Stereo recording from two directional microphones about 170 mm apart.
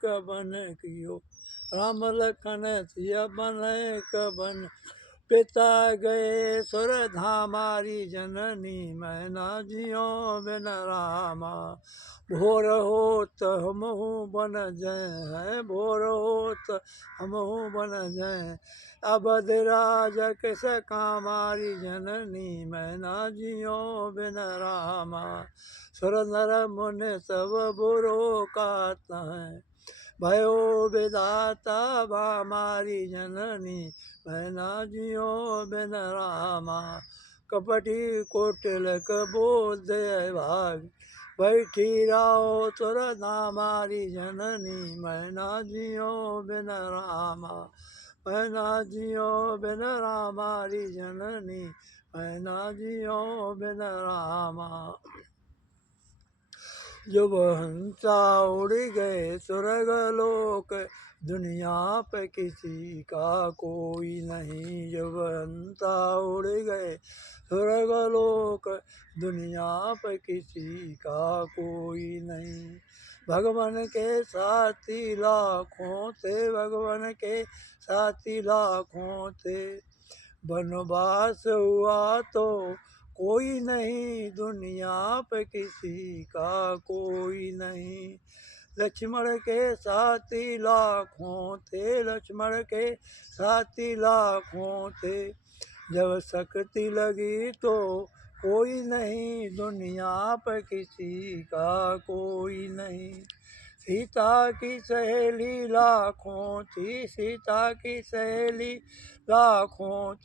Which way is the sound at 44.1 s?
20° left (ahead or behind).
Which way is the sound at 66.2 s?
20° left (ahead or behind).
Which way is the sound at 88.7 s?
20° left (ahead or behind).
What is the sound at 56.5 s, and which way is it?
Filing, 20° left (ahead or behind).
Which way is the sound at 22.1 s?
20° left (ahead or behind).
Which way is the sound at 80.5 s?
20° left (ahead or behind).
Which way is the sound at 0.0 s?
30° left (ahead or behind).